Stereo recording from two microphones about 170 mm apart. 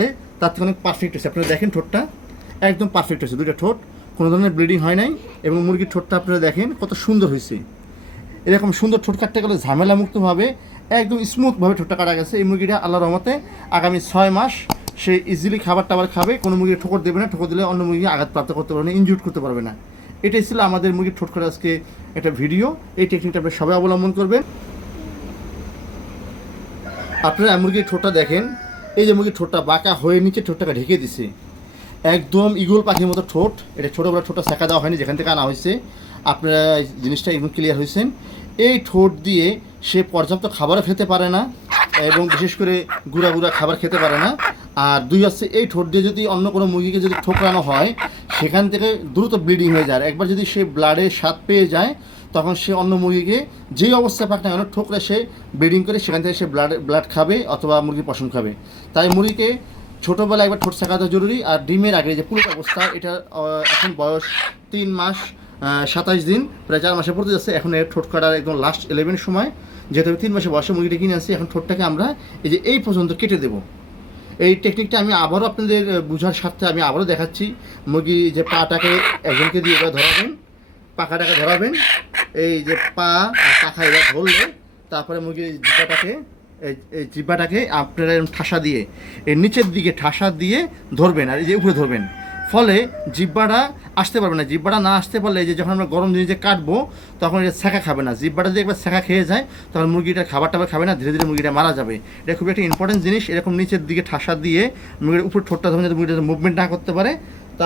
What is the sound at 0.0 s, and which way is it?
Speech, 25° right (ahead or behind).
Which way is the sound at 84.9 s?
25° right (ahead or behind).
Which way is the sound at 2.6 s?
30° right (ahead or behind).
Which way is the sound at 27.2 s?
25° right (ahead or behind).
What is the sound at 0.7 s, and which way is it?
Speech, 35° right (ahead or behind).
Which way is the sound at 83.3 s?
5° right (ahead or behind).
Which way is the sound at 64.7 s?
25° right (ahead or behind).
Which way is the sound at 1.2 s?
45° right (ahead or behind).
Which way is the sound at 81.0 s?
20° right (ahead or behind).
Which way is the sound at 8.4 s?
25° right (ahead or behind).